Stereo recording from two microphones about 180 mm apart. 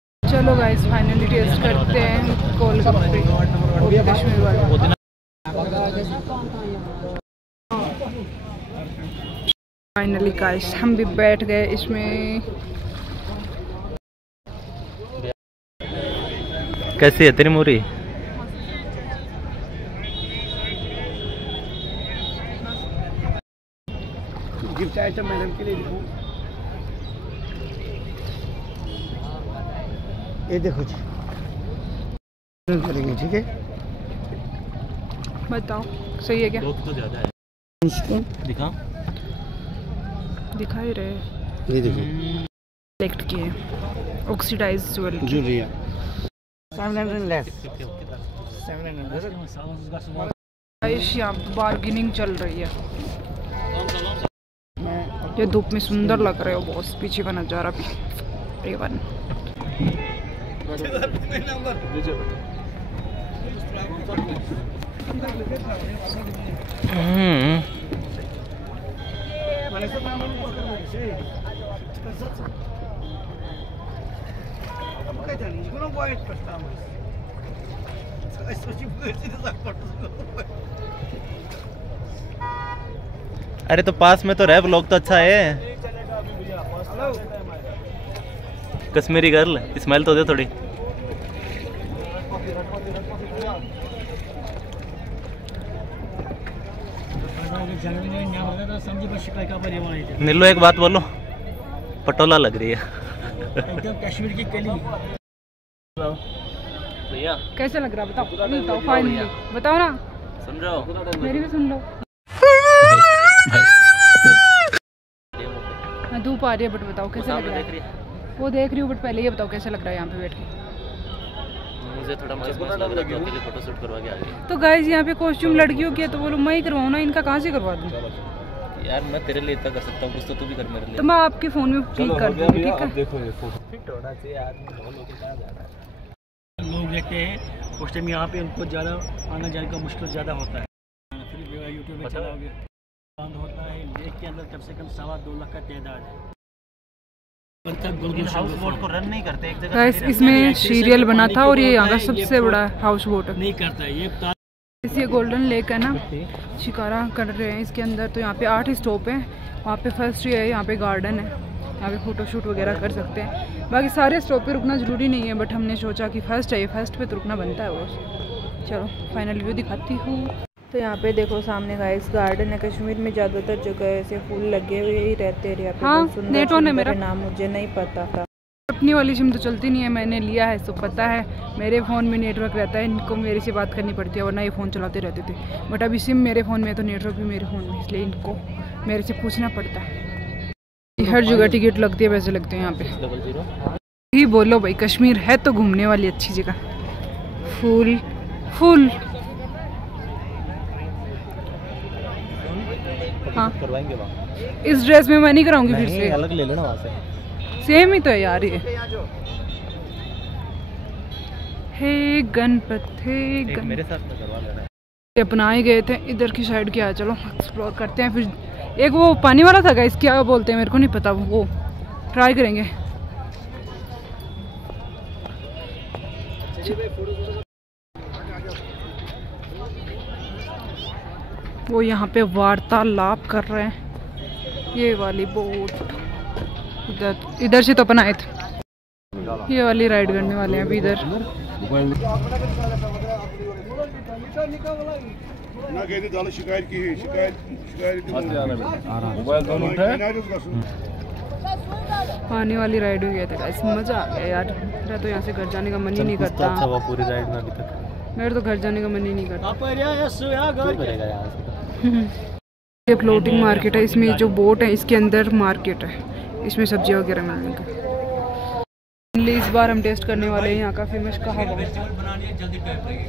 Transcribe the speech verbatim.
चलो guys finally test करते हैं गोलगप्पे कश्मीर वाले। फाइनली गाइस हम भी बैठ गए इसमें। कैसी है तेरी मूरी? गिफ्ट आइटम मैडम के लिए दिखाऊं? ये देखो जी करेंगे, ठीक है? बताओ सही है क्या? तो ज्यादा है। दिखा दिखा ही रहे। ये देखो सेलेक्ट किए oxidise jewellery jewellery seven hundred less seven hundred. Guys यहाँ बार्गेनिंग चल रही है। ये धूप में सुंदर लग रहे हो बॉस। पीछे का नजारा भी ए वन। अरे तो पास में तो रह, ब्लॉग तो अच्छा है। कश्मीरी गर्ल स्माइल तो दे थोड़ी। नीलो एक बात बोलो, पटोला लग रही है एकदम कश्मीर की कली। भैया कैसा लग रहा बताओ? बताओ फाइनली बताओ ना। सुन रहे हो? मेरी भी सुन लो। धूप आ रही है बट बताओ कैसा लग रहा है? वो देख रही हूँ बट पहले ये बताओ कैसा लग रहा है यहाँ पे बैठ के? मुझे थोड़ा मस्त मस्त लग रहा है, तो फोटो शूट करवा के आ गए। तो गाइस यहाँ पे कॉस्ट्यूम लड़कियों के, तो बोलो मैं ही करवाऊँ ना, इनका कहाँ से करवा दूँ? यार मैं तेरे लिए इतना कर सकता हूँ, कुछ तो तू भी कर मेरे लिए। तो मैं आपके फोन में क्लिक कर दूँगी, ठीक है? देखो ये फोटो फिट होना चाहिए आदमी, लोग कहाँ जा रहा है। लोग रहते हैं उस टाइम यहाँ पे, उनको ज़्यादा आना जाने का मुश्किल ज़्यादा होता है। फिर यूट्यूब में चलाओगे बंद होता है। लेक के अंदर कम से कम सवा दो लाख का तादाद है। हाउस बोट को रन नहीं करते एक जगह। इसमें सीरियल बना था और ये यहाँ का सबसे बड़ा हाउस बोट नहीं करता ये। ये गोल्डन लेक है ना, शिकारा कर रहे हैं इसके अंदर। तो यहाँ पे आठ स्टॉप है। वहाँ पे फर्स्ट ये है, यहाँ पे गार्डन है, यहाँ पे फोटो शूट वगैरह कर सकते हैं। बाकी सारे स्टॉप पे रुकना ज़रूरी नहीं है, बट हमने सोचा कि फर्स्ट है ये, फर्स्ट पे तो रुकना बनता है वो। चलो फाइनल व्यू दिखाती हूँ। तो यहाँ पे देखो सामने गाइस गार्डन है। कश्मीर में ज़्यादातर जगह ऐसे फूल लगे हुए ही रहते हैं यहाँ पे। हाँ, सुंदर सुंदर मेरा नाम मुझे नहीं पता था। अपनी वाली सिम तो चलती नहीं है, मैंने लिया है तो पता है। मेरे फ़ोन में नेटवर्क रहता है, इनको मेरे से बात करनी पड़ती है, वरना ये फ़ोन चलाते रहते थे। बट अभी सिम मेरे फ़ोन में तो नेटवर्क भी मेरे फ़ोन में, इसलिए इनको मेरे से पूछना पड़ता है। हर जगह टिकट लगती है, पैसे लगते हैं यहाँ पे। ही बोलो भाई, कश्मीर है तो घूमने वाली अच्छी जगह। फूल फूल हाँ करवाएंगे वहाँ। इस ड्रेस में मैं नहीं कराऊंगी, फिर से अलग ले लेना वहाँ से। सेम ही तो है यार ये। हे गणपत हे गण मेरे साथ में करवा लेना। अपना ही गए थे इधर की साइड क्या है, चलो एक्सप्लोर करते हैं। फिर एक वो पानी वाला था गाइस, क्या बोलते हैं मेरे को नहीं पता, वो ट्राई करेंगे। वो यहाँ पे वार्तालाप कर रहे हैं। ये वाली बोट इधर इधर से तो अपन आए थे। ये वाली राइड करने वाले हैं अभी इधर। शिकायत की शिकायत पानी वाली राइड हो गया था गाइस, मजा आ गया यार। मेरा तो यहाँ से घर जाने का मन ही नहीं करता। अच्छा हुआ पूरी राइड में अभी तक मेरा तो घर जाने का मन ही नहीं करता। ये फ्लोटिंग मार्केट है, इसमें जो बोट है इसके अंदर मार्केट है, इसमें सब्जियां वगैरह मिलने का। इस बार हम टेस्ट करने वाले हैं यहाँ का फेमस कहवा।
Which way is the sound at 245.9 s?
55° left (ahead or behind).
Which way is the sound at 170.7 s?
5° right (ahead or behind).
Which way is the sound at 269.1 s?
5° left (ahead or behind).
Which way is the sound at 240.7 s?
Centre (ahead or behind).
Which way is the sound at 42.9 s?
5° right (ahead or behind).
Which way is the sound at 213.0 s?
15° left (ahead or behind).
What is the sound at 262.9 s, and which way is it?
Speech, 5° left (ahead or behind).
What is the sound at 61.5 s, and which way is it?
A man's voice, 45° left (ahead or behind).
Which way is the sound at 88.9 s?
Centre (ahead or behind).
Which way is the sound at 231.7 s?
Centre (ahead or behind).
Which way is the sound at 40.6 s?
5° right (ahead or behind).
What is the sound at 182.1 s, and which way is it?
Speech, 5° left (ahead or behind).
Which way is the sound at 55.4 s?
5° left (ahead or behind).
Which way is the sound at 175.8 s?
15° left (ahead or behind).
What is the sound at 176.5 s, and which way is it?
Speech, 5° left (ahead or behind).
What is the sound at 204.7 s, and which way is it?
Speech, 5° left (ahead or behind).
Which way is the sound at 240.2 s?
20° left (ahead or behind).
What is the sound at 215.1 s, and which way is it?
Speech, 10° right (ahead or behind).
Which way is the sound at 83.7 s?
Centre (ahead or behind).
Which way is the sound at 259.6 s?
30° right (ahead or behind).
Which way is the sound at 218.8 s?
5° left (ahead or behind).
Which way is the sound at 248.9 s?
35° right (ahead or behind).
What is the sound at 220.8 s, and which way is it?
Speech, 5° left (ahead or behind).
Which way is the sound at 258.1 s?
Centre (ahead or behind).